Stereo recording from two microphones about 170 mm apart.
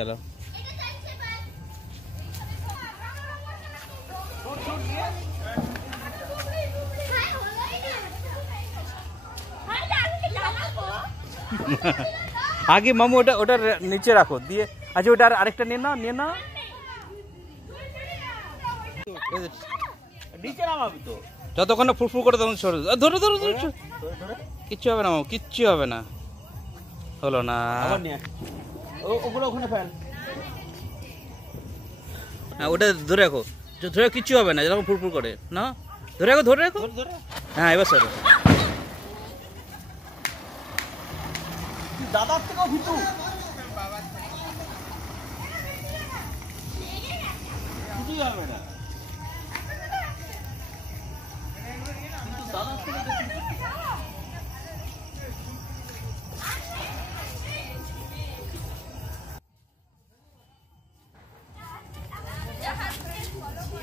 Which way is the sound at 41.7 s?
Centre (ahead or behind).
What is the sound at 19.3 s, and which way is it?
Dog, centre (ahead or behind).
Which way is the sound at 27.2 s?
Centre (ahead or behind).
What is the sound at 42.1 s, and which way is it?
Speech, 20° right (ahead or behind).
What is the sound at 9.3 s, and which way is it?
Children playing, 10° right (ahead or behind).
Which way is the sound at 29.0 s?
20° right (ahead or behind).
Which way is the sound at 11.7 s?
5° left (ahead or behind).